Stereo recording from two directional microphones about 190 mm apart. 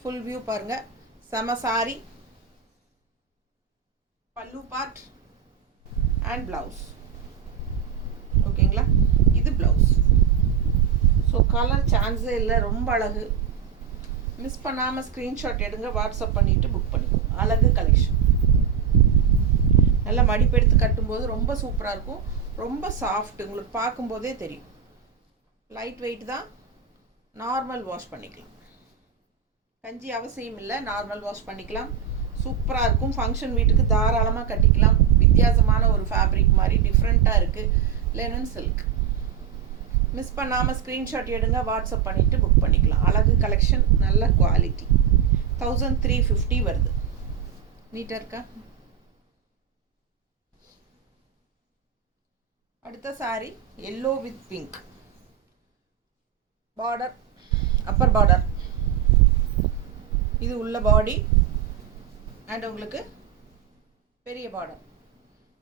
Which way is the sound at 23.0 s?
15° right (ahead or behind).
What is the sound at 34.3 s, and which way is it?
Speech, 10° right (ahead or behind).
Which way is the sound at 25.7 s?
20° right (ahead or behind).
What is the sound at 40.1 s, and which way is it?
Speech, 15° right (ahead or behind).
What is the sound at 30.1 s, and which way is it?
Speech, 10° right (ahead or behind).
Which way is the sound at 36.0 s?
15° right (ahead or behind).